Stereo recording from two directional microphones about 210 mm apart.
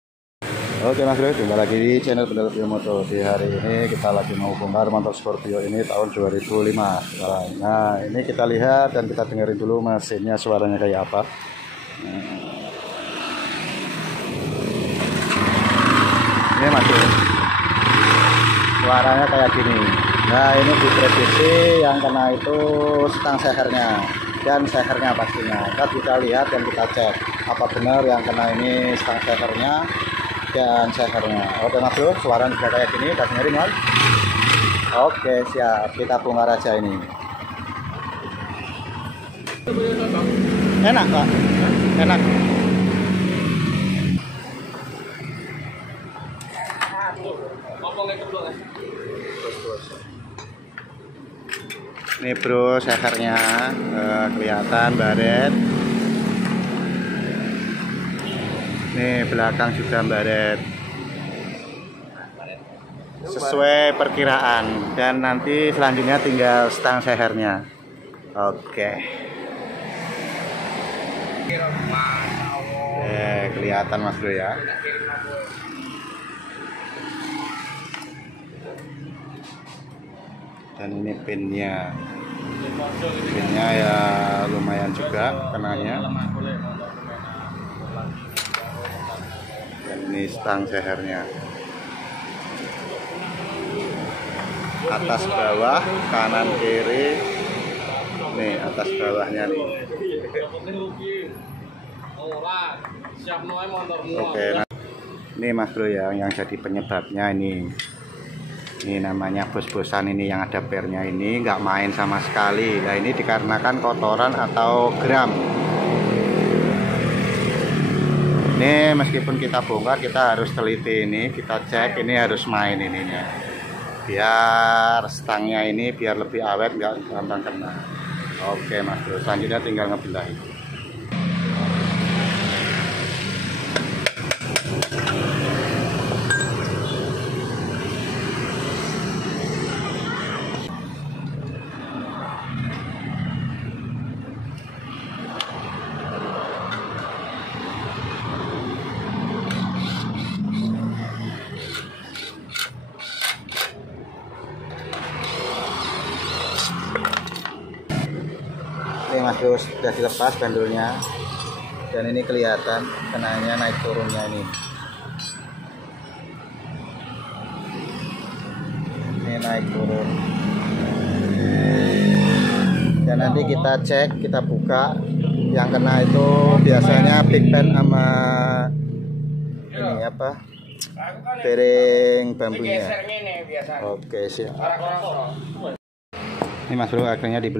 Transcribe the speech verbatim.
Oke Mas Bro, jumpa lagi di channel Pendelpio Moto. Di hari ini kita lagi mau bongkar motor Scorpio ini tahun dua ribu lima. Nah ini kita lihat dan kita dengerin dulu mesinnya suaranya kayak apa. Ini masih suaranya kayak gini. Nah ini diprediksi yang kena itu stang sehernya dan sehernya pastinya. Kita bisa lihat dan kita cek apa benar yang kena ini stang sehernya dan sehernya. Oke Mas Bro, suaranya sudah kayak gini, kita dengerin Mas. Oke siap, kita bongkar aja ini. Enak Pak? Enak. Ini Bro sehernya uh, kelihatan baret. Nih belakang juga baret sesuai perkiraan, dan nanti selanjutnya tinggal stang sehernya. Oke. Eh, kelihatan Mas Bro ya. Dan ini pinnya, pinnya ya lumayan juga kenanya. Dan ini stang sehernya, atas bawah kanan kiri, nih atas bawahnya nih. Oke, nah, ini Mas Bro ya yang jadi penyebabnya ini. Ini namanya bos-bosan ini, yang ada pernya ini nggak main sama sekali. Nah ini dikarenakan kotoran atau gram. Ini meskipun kita bongkar, kita harus teliti ini, kita cek ini harus main ininya, biar stangnya ini biar lebih awet, nggak gampang kena. Oke Mas Bro, selanjutnya tinggal ngebelah itu. Mas Bro, sudah dilepas bandulnya, dan ini kelihatan kenanya naik turunnya ini. Ini naik turun. Dan nanti kita cek, kita buka, yang kena itu biasanya big pen sama ini apa? Bearing bambunya. Oke siap. Ini Mas Bro akhirnya dibeli.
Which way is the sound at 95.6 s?
5° left (ahead or behind).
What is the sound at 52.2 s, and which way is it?
Speech, centre (ahead or behind).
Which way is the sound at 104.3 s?
Centre (ahead or behind).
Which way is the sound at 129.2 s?
5° right (ahead or behind).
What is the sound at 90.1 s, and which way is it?
Speech, 5° right (ahead or behind).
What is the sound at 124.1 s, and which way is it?
A man's voice, 5° right (ahead or behind).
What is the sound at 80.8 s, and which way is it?
Speech, centre (ahead or behind).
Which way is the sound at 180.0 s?
15° left (ahead or behind).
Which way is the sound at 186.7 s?
Centre (ahead or behind).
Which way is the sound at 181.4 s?
15° left (ahead or behind).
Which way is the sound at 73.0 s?
Centre (ahead or behind).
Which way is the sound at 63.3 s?
Centre (ahead or behind).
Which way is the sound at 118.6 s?
5° right (ahead or behind).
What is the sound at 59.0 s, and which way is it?
Speech, centre (ahead or behind).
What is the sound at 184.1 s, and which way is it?
Speech, 15° left (ahead or behind).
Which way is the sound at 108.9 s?
5° right (ahead or behind).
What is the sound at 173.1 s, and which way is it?
Speech, 15° left (ahead or behind).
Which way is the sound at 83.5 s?
Centre (ahead or behind).